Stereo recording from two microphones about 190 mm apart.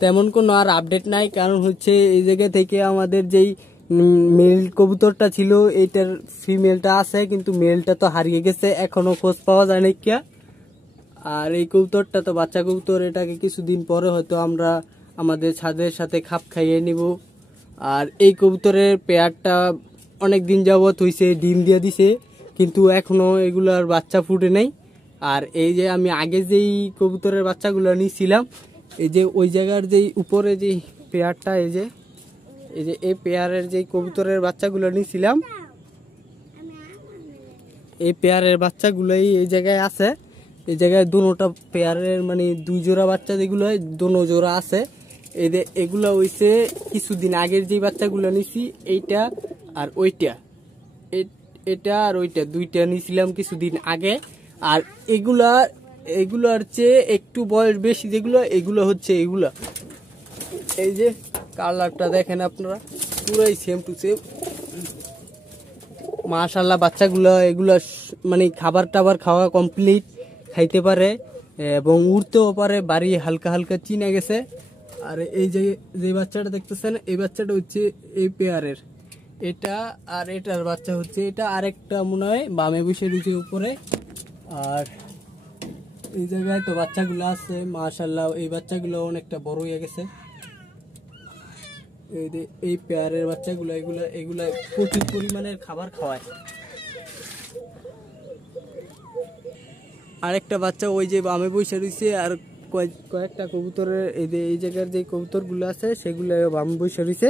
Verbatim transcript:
তেমন কোনো আর আপডেট নাই, কারণ হচ্ছে এই জায়গা থেকে আমাদের যেই মেল কবুতরটা ছিল এইটার ফিমেলটা আছে, কিন্তু মেলটা তো হারিয়ে গেছে, এখনো খোঁজ পাওয়া যায় না কিয়া। আর এই কবুতরটা তো বাচ্চা কবুতর, এটাকে কিছুদিন পরে হয়তো আমরা আমাদের ছাদের সাথে খাপ খাইয়ে নিব। আর এই কবুতরের পেয়ারটা অনেক দিন যাবত হয়েছে, ডিম দিয়ে দিছে, কিন্তু এখনো এগুলার বাচ্চা ফুটে নাই। আর এই যে আমি আগে যেই কবুতরের বাচ্চাগুলো নিয়েছিলাম, এই যে ওই জায়গার যেই উপরে যেই পেয়ারটা, এই যে এই যে এই পেয়ারের যেই কবুতরের বাচ্চাগুলো নিয়েছিলাম, এই পেয়ারের বাচ্চাগুলোই এই জায়গায় আছে। এই জায়গায় দুটা পেয়ারের মানে দুই জোড়া বাচ্চা যেগুলো দুনো জোড়া আছে। এই যে এগুলো হইছে কিছুদিন আগের যে বাচ্চাগুলো নিছি, এইটা আর ওইটা, এটা আর ওইটা দুইটা নিছিলাম কিছুদিন আগে। আর এগুলা এগুলার চেয়ে একটু বয়স বেশি যেগুলো, এগুলো হচ্ছে এগুলা, এই যে কালারটা দেখেন আপনারা, পুরাই সেম টু সেম মাশাআল্লাহ। বাচ্চাগুলো এগুলা মানে খাবার টাবার খাওয়া কমপ্লিট, খাইতে পারে এবং উড়তেও পারে, বাড়ি হালকা হালকা চিনা গেছে। আর এই যে যে বাচ্চাটা দেখতেছেন, এই বাচ্চাটা হচ্ছে এই পেয়ারের, এটা আর এটার বাচ্চা হচ্ছে এটা, আরেকটা মনে হয় বামে বসে রয়েছে উপরে। আর এই জায়গায় তো বাচ্চাগুলো আছে মাশাআল্লাহ, এই বাচ্চাগুলো অনেকটা বড় হয়ে গেছে। এই যে এই পেয়ারের বাচ্চাগুলো এগুলা এগুলা প্রচুর পরিমাণের খাবার খাওয়ায়। আরেকটা বাচ্চা ওই যে বামে বসে রয়েছে, আর কয়েকটা কবুতরের এই যে এই জায়গার যে কবুতরগুলো আছে সেগুলো বামে বসে রয়েছে।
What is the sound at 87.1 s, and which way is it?
Speech, 10° left (ahead or behind).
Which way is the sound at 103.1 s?
25° right (ahead or behind).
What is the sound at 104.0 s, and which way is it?
Speech, 5° right (ahead or behind).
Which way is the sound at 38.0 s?
35° left (ahead or behind).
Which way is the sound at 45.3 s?
10° right (ahead or behind).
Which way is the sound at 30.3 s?
Centre (ahead or behind).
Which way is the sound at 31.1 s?
10° right (ahead or behind).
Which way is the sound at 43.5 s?
10° right (ahead or behind).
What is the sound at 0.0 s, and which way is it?
Speech, 25° left (ahead or behind).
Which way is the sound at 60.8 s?
Centre (ahead or behind).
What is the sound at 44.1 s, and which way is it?
Speech, 20° right (ahead or behind).